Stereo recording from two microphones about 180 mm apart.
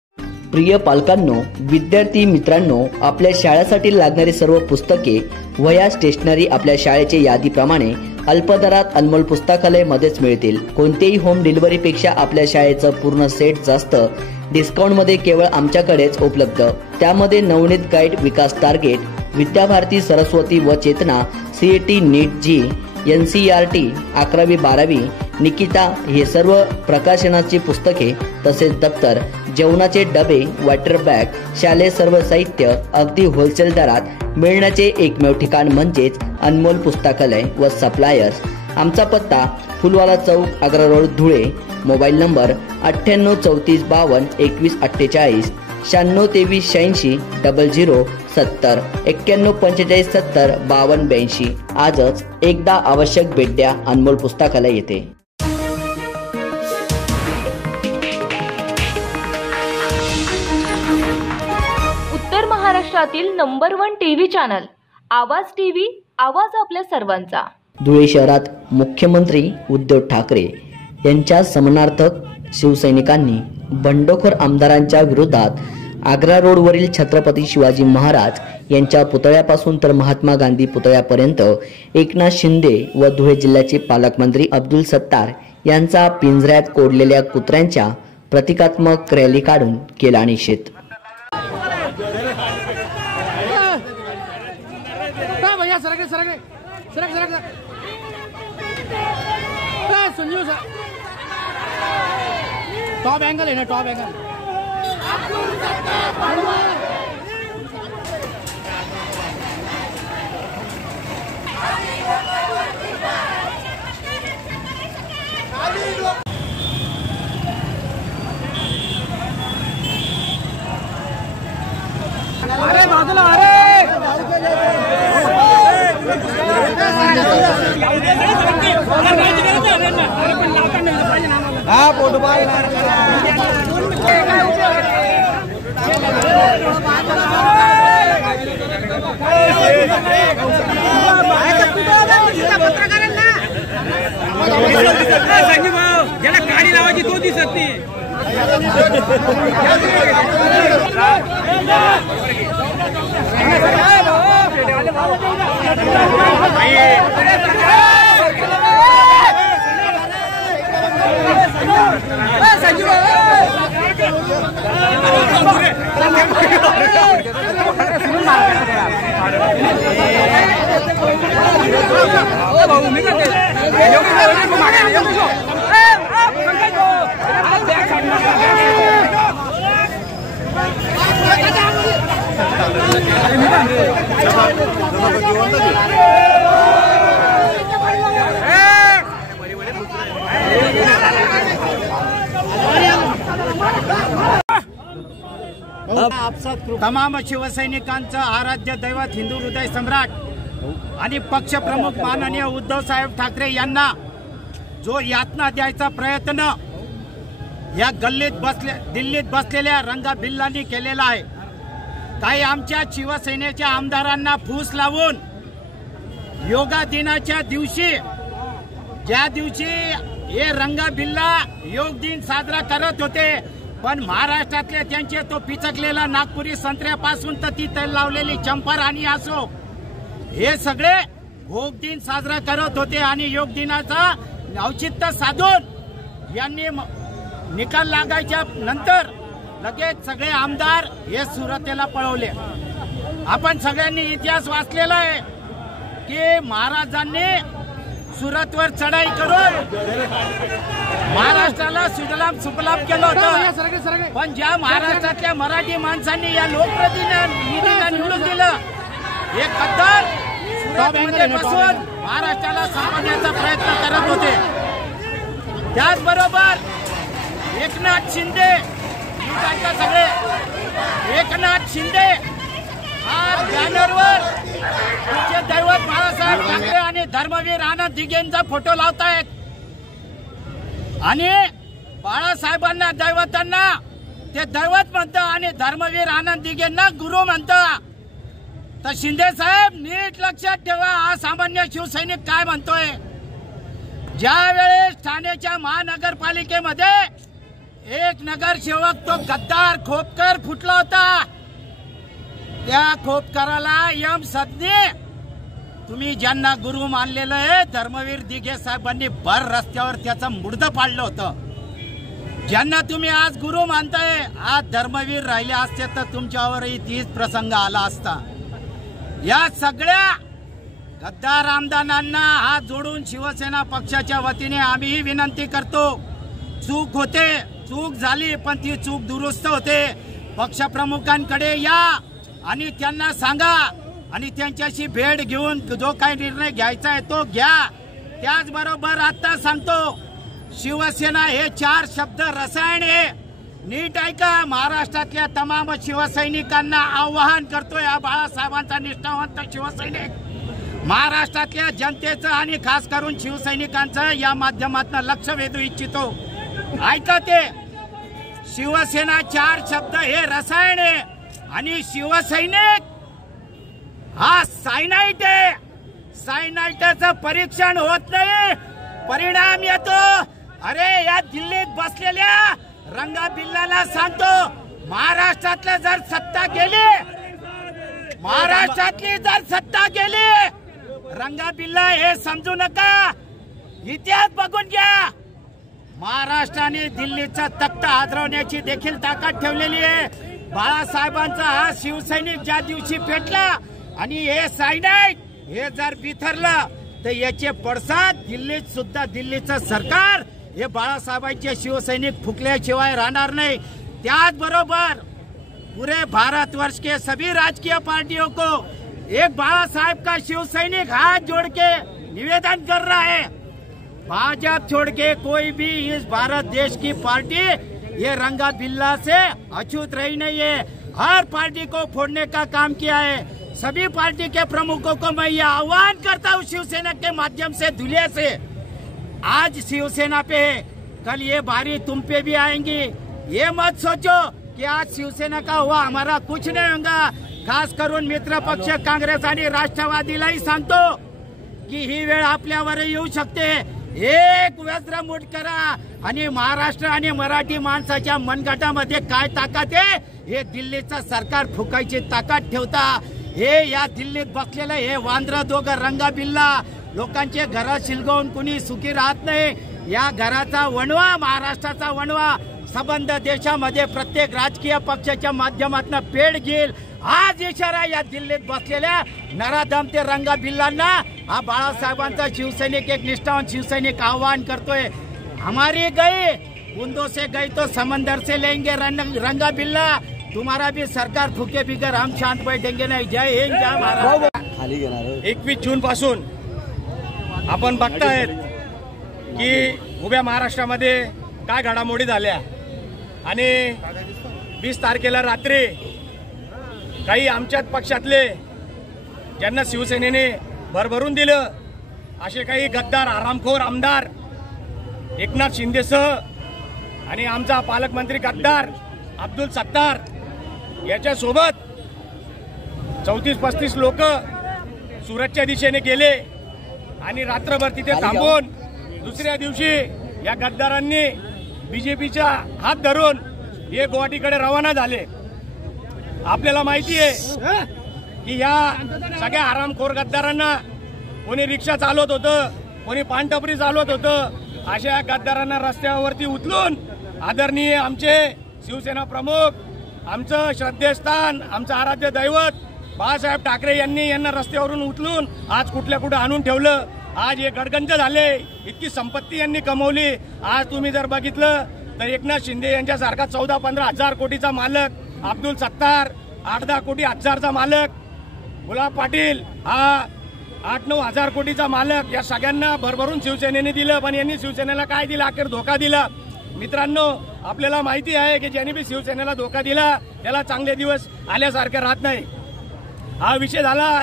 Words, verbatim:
प्रिय पालकांनो, विद्यार्थी मित्रांनो, आपल्या शाळेसाठी लागणारी सर्व पुस्तके, वह्या, स्टेशनरी आपल्या शाळेच्या यादीप्रमाणे अल्पदरात अनमोल पुस्तकालय मध्येच मिळतील. कोणतेही होम डिलिव्हरी पेक्षा आपल्या शाळेचं पूर्ण सेट जास्त डिस्काउंट मध्ये केवळ आमच्याकडेच उपलब्ध. त्यामध्ये नवनीत गाईड, विकास टार्गेट, विद्याभारती, सरस्वती व चेतना, सीईटी, नीट, जी, एनसीईआरटी, अकरावी बारावी, निकिता हे सर्व प्रकाशनाची पुस्तके, तसेच दप्तर, जेवणाचे डबे, वॉटर बॅग, शालेय सर्व साहित्य अगदी होलसेल दरात मिळण्याचे एकमेव ठिकाण म्हणजेच अनमोल पुस्तकालय व सप्लायर्स. आमचा पत्ता फुलवाला चौक, Agra road, Dhule. Mobile number अठ्ठ्याण्णव चौतीस बावन्न एकवीस अठ्ठेचाळीस, शहाण्णव तेवीस शहाऐंशी डबल झिरो सत्तर, एक्क्याण्णव पंचेचाळीस सत्तर बावन्न ब्याऐंशी. आजच एकदा आवश्यक भेट द्या अनमोल पुस्तकालय येथे. उत्तर महाराष्ट्रातील नंबर वन टीव्ही चॅनल आवाज टीव्ही, आवाज आपल्या सर्वांचा. धुळे शहरात मुख्यमंत्री उद्धव ठाकरे यांच्या समर्थक शिवसैनिकांनी बंडखोर आमदारांच्या विरोधात आग्रा रोडवरील छत्रपती शिवाजी महाराज यांच्या पुतळ्यापासून तर महात्मा गांधी पुतळ्यापर्यंत एकनाथ शिंदे व धुळे जिल्ह्याचे पालकमंत्री अब्दुल सत्तार यांचा पिंजऱ्यात कोडलेल्या कुत्र्यांच्या प्रतिकात्मक रॅली काढून केला निषेध. टॉप एंगल है ना, टॉप एंगल. अरे बाजूला, अरे हा फोटो पाहिजे. ज्याला गाडी लावायची तो दिसत नाही. तमाम शिवसैनिकांचं आराध्य दैवत हिंदू हृदय सम्राट आणि पक्षप्रमुख माननीय उद्धव साहेब ठाकरे यांना जो यातना द्यायचा प्रयत्न या गल्लीत बसले दिल्लीत बसलेल्या रंगा भिल्लांनी केलेला आहे। काही आमच्या शिवसेनेच्या आमदारांना फूस लावून योगा दिनाच्या दिवशी ज्या दिवशी हे रंगा भिल्ला योग दिन साजरा करत होते पण महाराष्ट्रातले त्यांचे तो पिचकलेला नागपुरी संत्र्यापासून तर ती तेल लावलेली चंपा राणी असो हे सगळे योग दिन साजरा करत होते आणि योग दिनाचा औचित्य साधून यांनी निकाल लागायच्या नंतर लगेच सगळे आमदार हे सुरतेला पळवले। आपण सगळ्यांनी इतिहास वाचलेला आहे की महाराजांनी सुरतवर चढाई करून महाराष्ट्राला सुजलाम सुफलाम केलं होतं पण ज्या महाराष्ट्रातल्या मराठी माणसांनी या लोकप्रतिनिधींना निवडून दिलं हे गद्दार सुरतमध्ये बसून महाराष्ट्राला सांभाळण्याचा प्रयत्न करत होते। त्याचबरोबर एकनाथ शिंदे सगळे एकनाथ शिंदे हा बॅनरवर तुमचे दैवत बाळासाहेब ठाकरे आणि धर्मवीर आनंद दिघेंचा फोटो लावतायत आणि बाळासाहेबांना दैवतांना ते दैवत म्हणतं आणि धर्मवीर आनंद दिघेंना गुरु म्हणतं। तर शिंदे साहेब नीट लक्षात ठेवा हा सामान्य शिवसैनिक काय म्हणतोय। ज्या वेळेस ठाण्याच्या महानगरपालिकेमध्ये एक नगरसेवक तो गद्दार खोपकर फुटला होता त्या खोपकाराला यम सज्ञे तुम्ही ज्यांना गुरु मानलेलं आहे धर्मवीर दिघे साहेबांनी भर रस्त्यावर त्याचं मुडदं पाडलं होतं। ज्यांना तुम्ही आज गुरु मानताय आज धर्मवीर राहिले असते तर तुमच्यावरही तीच प्रसंग आला असता। या सगळ्या गद्दार आमदारांना हात जोडून शिवसेना पक्षाच्या वतीने आम्ही विनंती करतो, चूक होते, चूक झाली पण ती चूक दुरुस्त होते। पक्षप्रमुखांकडे या आणि त्यांना सांगा आणि त्यांच्याशी भेट घेऊन जो काही निर्णय घ्यायचा आहे तो घ्या। त्याचबरोबर आता सांगतो, शिवसेना हे चार शब्द रसायन आहे, नीट ऐका। महाराष्ट्रातल्या तमाम शिवसैनिकांना आवाहन करतोय, हा बाळासाहेबांचा निष्ठावंत शिवसैनिक महाराष्ट्रातल्या जनतेचं आणि खास करून शिवसैनिकांचं या माध्यमातून लक्ष वेधू इच्छितो। ऐका, ते शिवसेना चार शब्द हे रसायन आहे आणि शिवसैनिक हा सायनाइट आहे। सायनाइटचं परीक्षण होत नाही, परिणाम येतो। अरे या दिल्लीत बसलेल्या रंगाबिल्लाला सांगतो, महाराष्ट्रातलं जर सत्ता गेली, महाराष्ट्रातली जर सत्ता गेली, रंगाबिल्ला हे समजू नका, इतिहास बघून घ्या। महाराष्ट्राने दिल्लीचा तख्ता हादरवण्याची देखील ताकद ठेवलेली आहे। बाळासाहेबांचा हा शिवसैनिक ज्या दिवशी पेटला आणि हे सायनाइट हे जर बिथरलं तर याचे पडसाद दिल्लीत सुद्धा दिल्लीचं सरकार हे बाळासाहेबांचे शिवसैनिक फुकल्याशिवाय राहणार नाही। त्याचबरोबर पूरे भारतवर्ष के सभी राजकीय पार्टियों को एक बाळासाहेब का शिवसैनिक हाथ जोड़ के निवेदन कर रहा है, भाजपा छोड़ के कोई भी इस भारत देश की पार्टी ये रंगा बिल्ला से अछूत रही नहीं है। हर पार्टी को फोड़ने का काम किया है। सभी पार्टी के प्रमुखों को मैं ये आह्वान करता हूँ शिवसेना के माध्यम से, धुलिया से, आज शिवसेना पे है, कल ये बारी तुम पे भी आएंगी। ये मत सोचो कि आज शिवसेना का हुआ हमारा कुछ नहीं होगा। खास करून मित्र पक्ष काँग्रेस आणि राष्ट्रवादीलाही सांगतो की ही वेळ आपल्यावर येऊ शकते। एक वस्त्र मुठ करा आणि महाराष्ट्र आणि मराठी माणसाच्या मनगटामध्ये काय ताकद आहे हे दिल्लीचं सरकार फुकायची ताकद ठेवता। हे या दिल्लीत बसलेलं हे वांद्र दोघं रंगाबिल्ला लोकांचे घर शिलगवून कुणी सुखी राहत नाही। या घराचा वणवा, महाराष्ट्राचा वणवा संबंध देशामध्ये प्रत्येक राजकीय पक्षाच्या माध्यमातून पेड घेईल। आज इशारा या दिल्लीत बसलेल्या नराधम ते रंगाबिल्लांना हा बाळासाहेबांचा शिवसैनिक, एक निष्ठावान शिवसैनिक आह्वान करतोय, हमारी गई बूंदों से गई तो समंदर से लेंगे रंगाबिल्ला, तुम्हारा भी सरकार फुके बिगर हम शांत बैठेंगे नाही। जय हिंद, जय महाराष्ट्र। एकवीस जून पासून आपण बघतायत की उभ्या महाराष्ट्रामध्ये काय घडामोडी झाल्या आणि वीस तारखेला रात्री काही आमच्याच पक्षातले ज्यांना शिवसेनेने भरभरून दिलं असे काही गद्दार आरामखोर आमदार एकनाथ शिंदेसह आणि आमचा पालकमंत्री गद्दार अब्दुल सत्तार याच्यासोबत चौतीस पस्तीस लोक सुरतच्या दिशेने गेले आणि रात्रभर तिथे थांबून दुसऱ्या दिवशी या गद्दारांनी बीजेपीचा हात धरून हे गुवाहाटीकडे रवाना झाले। आपल्याला माहिती आहे की या सगळ्या आरामखोर गद्दारांना कोणी रिक्षा चालवत होतं, कोणी पानटपरी चालवत होतं, अशा गद्दारांना रस्त्यावरती उचलून आदरणीय आमचे शिवसेना प्रमुख, आमचं श्रद्धेस्थान, आमचं आराध्य दैवत बाळासाहेब ठाकरे यांनी यांना रस्त्यावरून उचलून आज कुठल्या कुठे आणून ठेवलं। आज हे गडगंज झाले, इतकी संपत्ती यांनी कमवली। आज तुम्ही जर बघितलं तर एकनाथ शिंदे यांच्यासारखा चौदा पंधरा हजार कोटीचा मालक, अब्दुल सत्तार आठ दहा कोटी हजारचा मालक, गुलाब पाटील हा आठ नऊ हजार कोटीचा मालक, या सगळ्यांना भरभरून शिवसेनेने दिलं। पण यांनी शिवसेनेला काय दिलं? अखेर धोका दिला। मित्रांनो, आपल्याला माहिती आहे की ज्यांनी बी शिवसेनेला धोका दिला त्याला चांगले दिवस आल्यासारखे राहत नाही। हा विषय झाला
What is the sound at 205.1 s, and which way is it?
A man's voice, 5° left (ahead or behind).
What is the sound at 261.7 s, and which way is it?
Speech, 5° left (ahead or behind).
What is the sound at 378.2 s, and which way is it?
A man's voice, 5° left (ahead or behind).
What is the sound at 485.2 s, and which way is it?
A man's voice, centre (ahead or behind).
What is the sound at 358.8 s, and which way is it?
A man's voice, 5° left (ahead or behind).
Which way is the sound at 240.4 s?
5° left (ahead or behind).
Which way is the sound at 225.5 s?
5° left (ahead or behind).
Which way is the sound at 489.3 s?
Centre (ahead or behind).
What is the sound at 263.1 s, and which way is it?
Chatter, 5° left (ahead or behind).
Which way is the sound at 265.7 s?
5° left (ahead or behind).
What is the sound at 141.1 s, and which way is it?
Chatter, 20° right (ahead or behind).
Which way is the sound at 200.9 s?
5° left (ahead or behind).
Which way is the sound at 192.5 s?
45° left (ahead or behind).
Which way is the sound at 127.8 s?
40° right (ahead or behind).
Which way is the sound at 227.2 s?
5° left (ahead or behind).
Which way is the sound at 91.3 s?
5° right (ahead or behind).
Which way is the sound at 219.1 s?
5° left (ahead or behind).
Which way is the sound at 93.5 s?
25° right (ahead or behind).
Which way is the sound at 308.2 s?
30° right (ahead or behind).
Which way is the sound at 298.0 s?
30° right (ahead or behind).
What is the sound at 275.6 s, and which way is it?
Speech, 5° left (ahead or behind).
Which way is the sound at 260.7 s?
30° right (ahead or behind).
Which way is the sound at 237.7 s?
10° left (ahead or behind).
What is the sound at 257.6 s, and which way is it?
A man's voice, 25° right (ahead or behind).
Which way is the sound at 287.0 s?
Centre (ahead or behind).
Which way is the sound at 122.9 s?
30° right (ahead or behind).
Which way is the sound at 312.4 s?
Centre (ahead or behind).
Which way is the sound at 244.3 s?
5° left (ahead or behind).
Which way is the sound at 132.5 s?
20° right (ahead or behind).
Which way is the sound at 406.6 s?
Centre (ahead or behind).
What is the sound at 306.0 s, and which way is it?
Speech, 30° right (ahead or behind).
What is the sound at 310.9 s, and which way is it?
Speech, centre (ahead or behind).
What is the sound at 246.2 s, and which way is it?
A man's voice, 5° left (ahead or behind).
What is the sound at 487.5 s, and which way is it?
A man's voice, centre (ahead or behind).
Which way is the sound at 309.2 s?
Centre (ahead or behind).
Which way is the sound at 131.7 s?
40° left (ahead or behind).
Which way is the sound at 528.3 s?
5° left (ahead or behind).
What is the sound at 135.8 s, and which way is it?
Speech, 30° right (ahead or behind).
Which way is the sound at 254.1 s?
5° left (ahead or behind).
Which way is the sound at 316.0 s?
5° left (ahead or behind).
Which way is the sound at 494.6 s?
Centre (ahead or behind).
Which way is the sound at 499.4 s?
5° left (ahead or behind).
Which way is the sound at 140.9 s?
45° right (ahead or behind).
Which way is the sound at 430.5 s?
5° left (ahead or behind).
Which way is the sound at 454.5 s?
5° left (ahead or behind).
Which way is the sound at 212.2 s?
Centre (ahead or behind).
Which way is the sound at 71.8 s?
45° left (ahead or behind).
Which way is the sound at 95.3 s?
25° right (ahead or behind).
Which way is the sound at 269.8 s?
5° left (ahead or behind).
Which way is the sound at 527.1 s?
50° right (ahead or behind).